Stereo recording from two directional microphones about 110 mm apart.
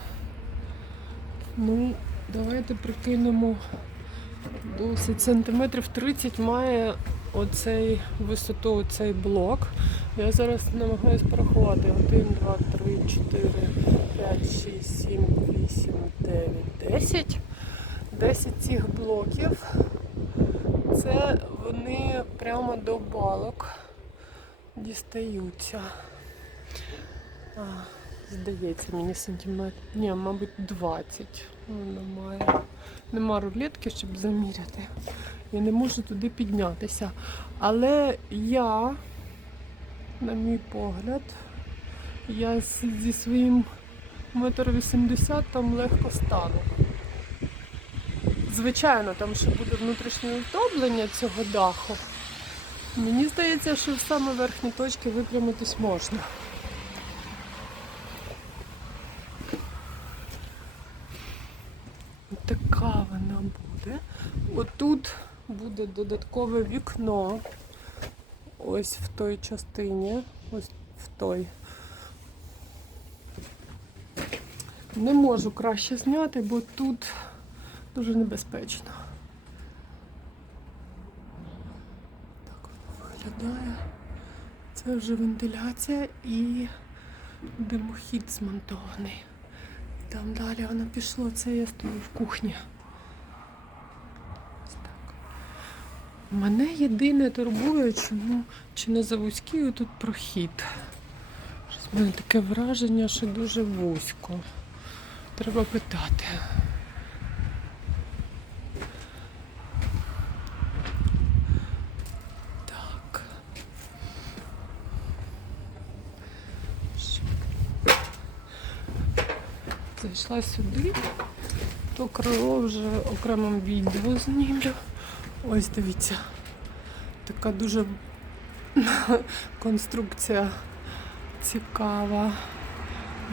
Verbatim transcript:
Ну, давайте прикинемо, досить сантиметрів тридцять має оцей висоту, оцей блок. Я зараз намагаюся порахувати. один, два, три, чотири, п'ять, шість, сім, вісім, дев'ять, десять. десять цих блоків. Це вони прямо до балок дістаються. А, здається, мені сантиметр. Ні, мабуть, двадцять. Немає. Нема рулетки, щоб заміряти. Я не можу туди піднятися. Але я, на мій погляд, я зі своїм метр вісімдесят там легко стану. Звичайно, там ще буде внутрішнє оздоблення цього даху. Мені здається, що в саме верхній точці випрямитись можна. Така вона буде. Отут буде додаткове вікно. Ось в той частині. Ось в той. Не можу краще зняти, бо тут дуже небезпечно. Так воно виглядає. Це вже вентиляція і димохід змонтований. Там далі воно пішло, це я стою в кухні. Ось так. Мене єдине турбує, чому чи не за вузький тут прохід. У мене таке враження, що дуже вузько. Треба питати. Так. Зайшла сюди, то крило вже окремим відео знімлю. Ось дивіться, така дуже конструкція цікава.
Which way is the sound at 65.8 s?
40° right (ahead or behind).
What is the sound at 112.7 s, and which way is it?
Whispering, 45° right (ahead or behind).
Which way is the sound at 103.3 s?
35° left (ahead or behind).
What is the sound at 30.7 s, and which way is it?
Speech, 15° right (ahead or behind).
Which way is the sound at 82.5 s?
30° right (ahead or behind).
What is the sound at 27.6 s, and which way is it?
Speech, 25° right (ahead or behind).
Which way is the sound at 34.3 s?
30° right (ahead or behind).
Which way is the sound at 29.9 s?
15° left (ahead or behind).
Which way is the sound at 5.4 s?
15° right (ahead or behind).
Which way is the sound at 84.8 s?
25° right (ahead or behind).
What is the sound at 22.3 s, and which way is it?
Speech, 15° right (ahead or behind).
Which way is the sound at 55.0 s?
40° right (ahead or behind).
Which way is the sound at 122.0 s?
20° right (ahead or behind).